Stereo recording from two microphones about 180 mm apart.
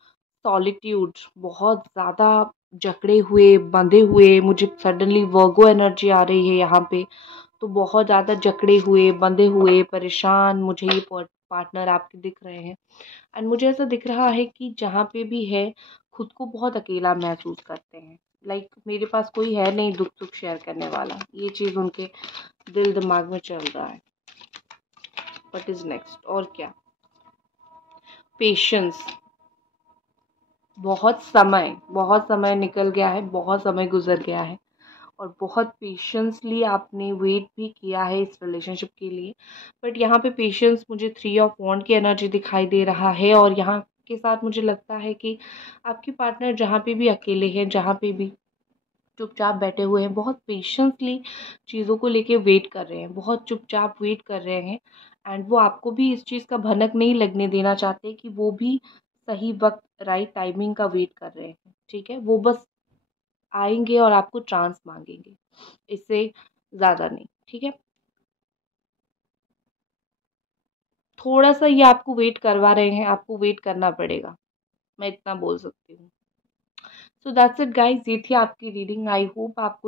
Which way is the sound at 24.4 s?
35° left (ahead or behind).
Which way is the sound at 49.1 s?
20° left (ahead or behind).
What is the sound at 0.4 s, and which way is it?
Speech, 35° left (ahead or behind).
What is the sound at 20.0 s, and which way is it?
A woman's voice, 20° left (ahead or behind).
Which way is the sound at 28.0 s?
40° left (ahead or behind).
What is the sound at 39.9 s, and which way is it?
Speech, 40° left (ahead or behind).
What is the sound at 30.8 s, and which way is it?
A woman's voice, 30° left (ahead or behind).